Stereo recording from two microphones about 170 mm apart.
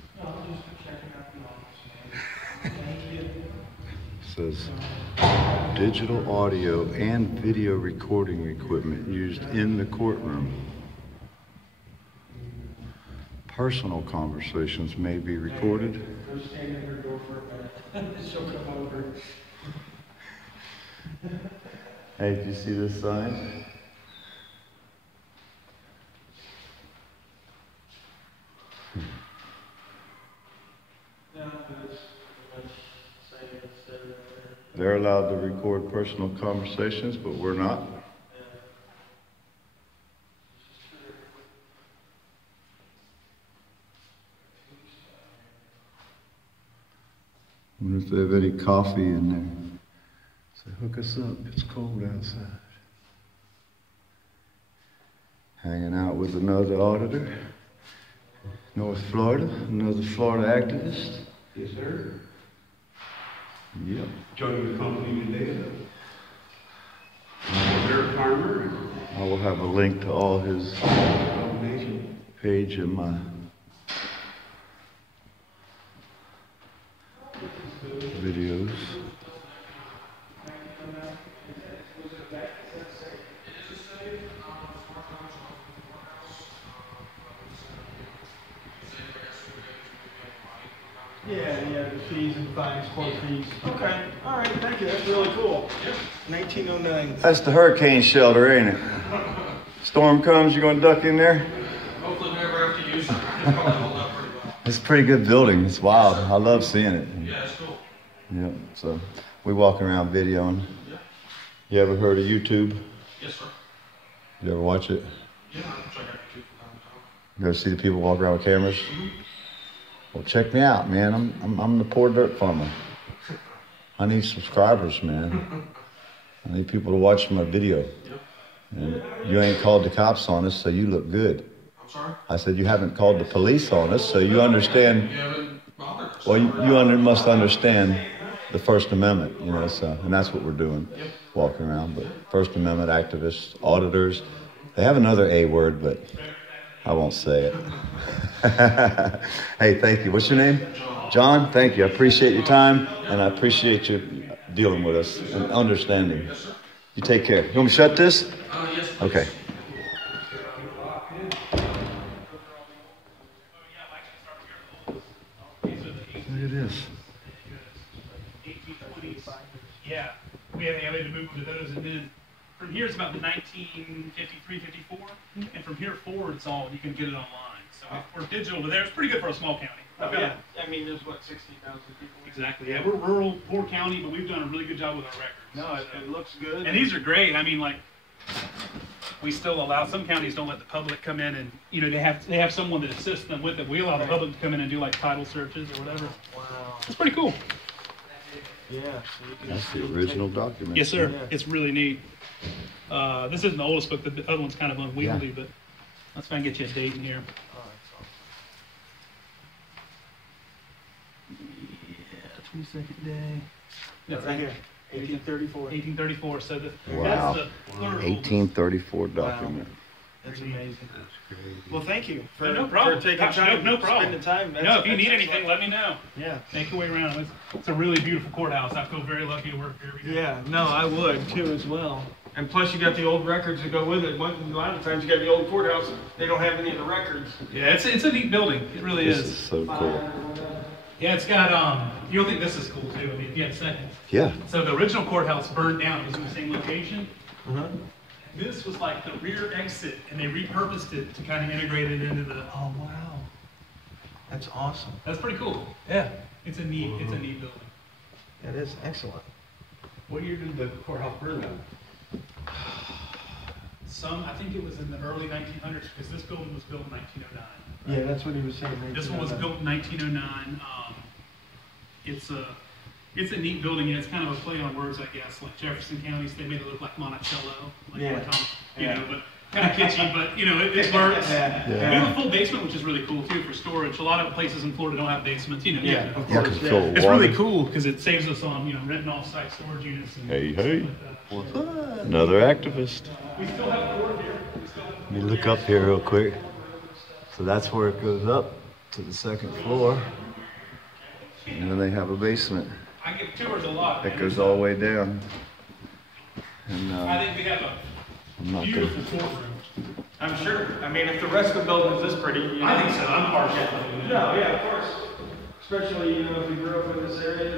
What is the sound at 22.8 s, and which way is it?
A man's voice, 10° right (ahead or behind).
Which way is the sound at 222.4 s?
60° left (ahead or behind).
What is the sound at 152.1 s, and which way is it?
Speech, 25° right (ahead or behind).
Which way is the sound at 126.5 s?
35° right (ahead or behind).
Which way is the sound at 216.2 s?
30° left (ahead or behind).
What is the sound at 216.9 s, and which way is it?
Speech, 20° left (ahead or behind).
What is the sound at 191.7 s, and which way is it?
Speech, 30° left (ahead or behind).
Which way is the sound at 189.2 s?
20° right (ahead or behind).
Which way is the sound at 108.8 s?
25° right (ahead or behind).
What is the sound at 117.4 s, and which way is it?
Speech, 20° right (ahead or behind).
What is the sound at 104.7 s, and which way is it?
Speech, 10° right (ahead or behind).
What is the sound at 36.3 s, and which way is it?
A man's voice, centre (ahead or behind).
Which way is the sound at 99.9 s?
15° right (ahead or behind).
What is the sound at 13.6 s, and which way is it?
A man's voice, centre (ahead or behind).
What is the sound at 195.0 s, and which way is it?
Speech, 35° left (ahead or behind).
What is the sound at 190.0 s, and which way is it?
Speech, 5° right (ahead or behind).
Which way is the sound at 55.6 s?
20° right (ahead or behind).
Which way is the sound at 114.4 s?
35° right (ahead or behind).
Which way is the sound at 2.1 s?
70° right (ahead or behind).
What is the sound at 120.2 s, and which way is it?
Speech, 25° right (ahead or behind).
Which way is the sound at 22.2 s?
10° right (ahead or behind).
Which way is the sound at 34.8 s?
10° left (ahead or behind).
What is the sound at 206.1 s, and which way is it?
Speech, 20° left (ahead or behind).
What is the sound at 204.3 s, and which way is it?
Speech, 40° left (ahead or behind).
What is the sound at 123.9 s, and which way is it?
Speech, 30° right (ahead or behind).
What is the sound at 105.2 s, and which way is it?
A man's voice, 25° right (ahead or behind).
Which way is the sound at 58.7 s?
Centre (ahead or behind).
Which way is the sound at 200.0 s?
30° left (ahead or behind).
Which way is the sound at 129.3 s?
30° right (ahead or behind).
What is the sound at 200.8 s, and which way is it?
Speech, 45° left (ahead or behind).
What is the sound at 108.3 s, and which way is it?
Speech, 10° right (ahead or behind).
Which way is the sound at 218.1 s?
15° right (ahead or behind).